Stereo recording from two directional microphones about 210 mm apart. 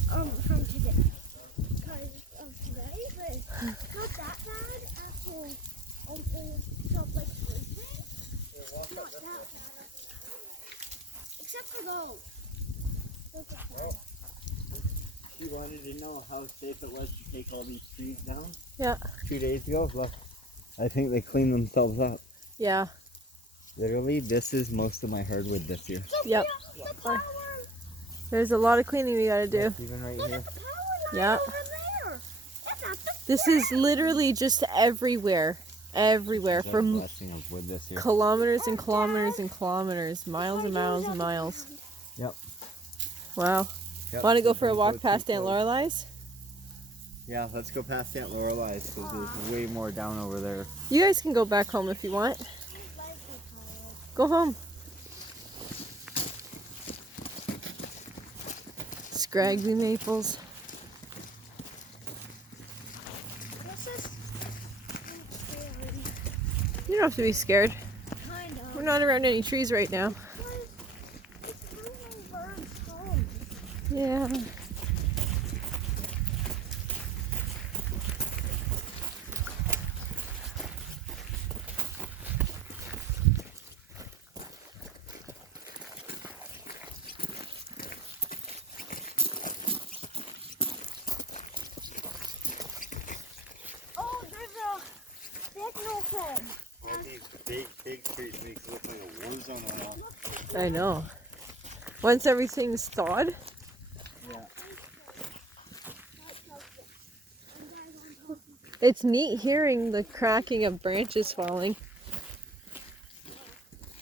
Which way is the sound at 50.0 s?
Centre (ahead or behind).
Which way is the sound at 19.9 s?
25° left (ahead or behind).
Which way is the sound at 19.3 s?
45° left (ahead or behind).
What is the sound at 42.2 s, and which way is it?
Speech, 25° left (ahead or behind).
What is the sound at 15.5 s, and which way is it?
Speech, 40° left (ahead or behind).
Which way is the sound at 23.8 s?
50° left (ahead or behind).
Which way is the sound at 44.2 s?
25° right (ahead or behind).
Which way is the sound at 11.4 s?
60° right (ahead or behind).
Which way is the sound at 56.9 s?
25° left (ahead or behind).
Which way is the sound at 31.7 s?
60° right (ahead or behind).